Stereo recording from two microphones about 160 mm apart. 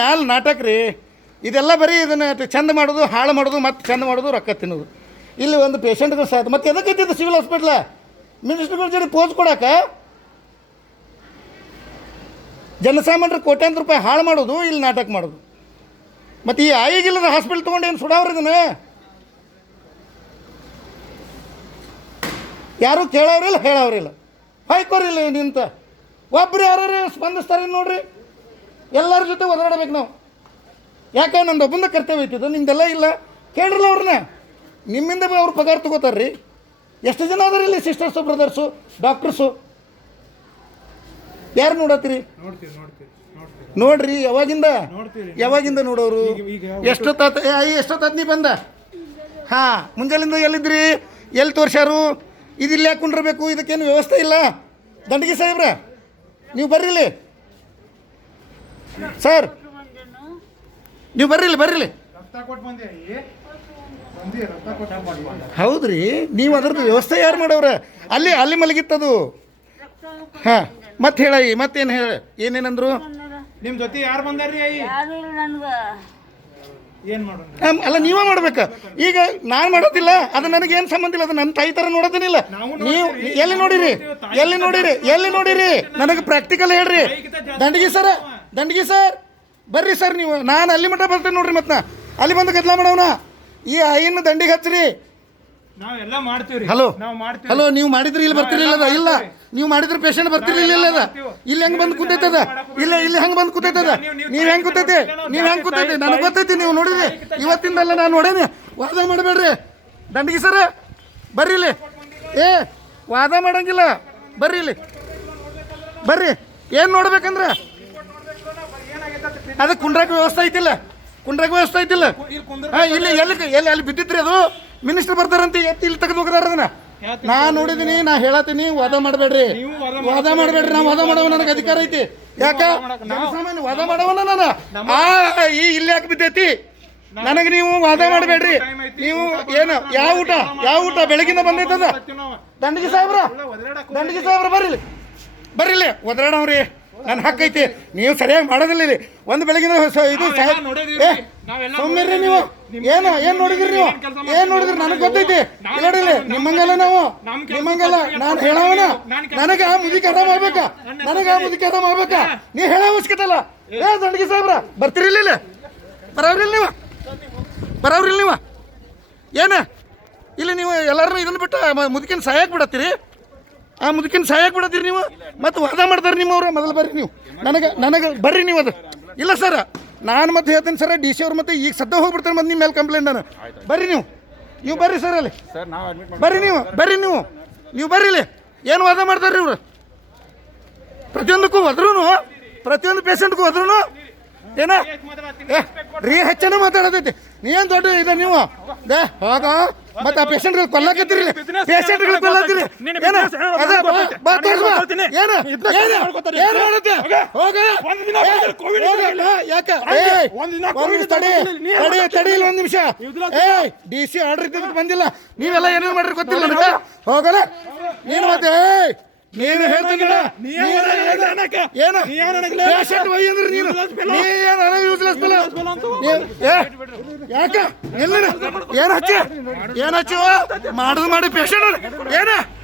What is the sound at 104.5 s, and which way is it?
A man's voice, 20° right (ahead or behind).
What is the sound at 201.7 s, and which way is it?
A man's voice, 20° right (ahead or behind).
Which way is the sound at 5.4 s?
20° left (ahead or behind).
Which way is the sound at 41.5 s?
20° left (ahead or behind).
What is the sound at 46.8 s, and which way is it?
Speech, 10° right (ahead or behind).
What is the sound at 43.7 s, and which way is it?
A man's voice, 15° left (ahead or behind).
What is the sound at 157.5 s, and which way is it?
A man's voice, 20° right (ahead or behind).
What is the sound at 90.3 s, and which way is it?
Speech, 15° right (ahead or behind).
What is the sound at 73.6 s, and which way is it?
A man's voice, 50° left (ahead or behind).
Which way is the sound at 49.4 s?
20° right (ahead or behind).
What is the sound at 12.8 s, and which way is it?
Speech, 20° left (ahead or behind).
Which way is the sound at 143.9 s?
25° left (ahead or behind).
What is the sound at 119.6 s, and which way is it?
A man's voice, 5° left (ahead or behind).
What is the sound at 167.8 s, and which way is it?
A man's voice, centre (ahead or behind).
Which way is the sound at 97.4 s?
30° right (ahead or behind).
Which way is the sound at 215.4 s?
5° right (ahead or behind).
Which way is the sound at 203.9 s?
35° right (ahead or behind).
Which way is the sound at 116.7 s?
10° right (ahead or behind).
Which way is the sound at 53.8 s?
40° left (ahead or behind).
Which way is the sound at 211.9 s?
45° right (ahead or behind).